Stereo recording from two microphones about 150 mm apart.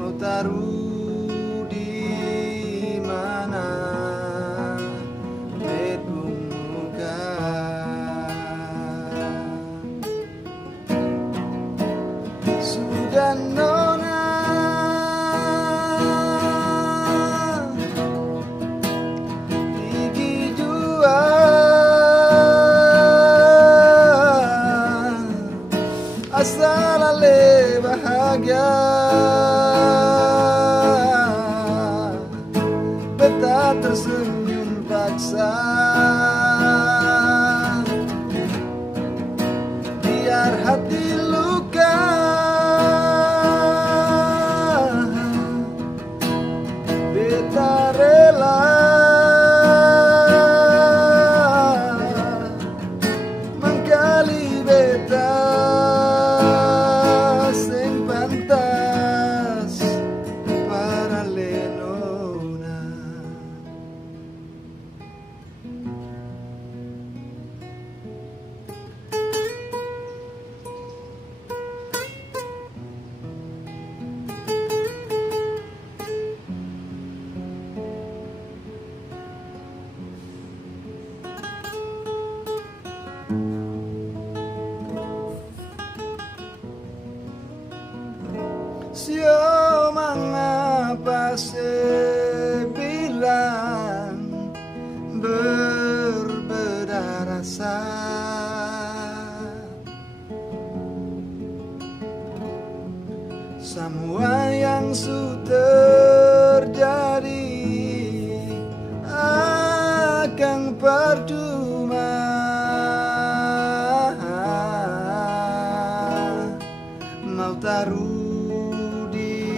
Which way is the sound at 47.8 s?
5° right (ahead or behind).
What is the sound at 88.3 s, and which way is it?
Music, 15° right (ahead or behind).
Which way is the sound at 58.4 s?
Centre (ahead or behind).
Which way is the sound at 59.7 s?
20° right (ahead or behind).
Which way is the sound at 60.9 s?
Centre (ahead or behind).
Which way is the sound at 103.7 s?
Centre (ahead or behind).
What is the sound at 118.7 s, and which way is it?
Music, 20° right (ahead or behind).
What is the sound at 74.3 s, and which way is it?
Music, 15° right (ahead or behind).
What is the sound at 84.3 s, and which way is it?
Music, 20° right (ahead or behind).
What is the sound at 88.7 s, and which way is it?
Music, centre (ahead or behind).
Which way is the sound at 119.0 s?
5° right (ahead or behind).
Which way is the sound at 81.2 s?
15° right (ahead or behind).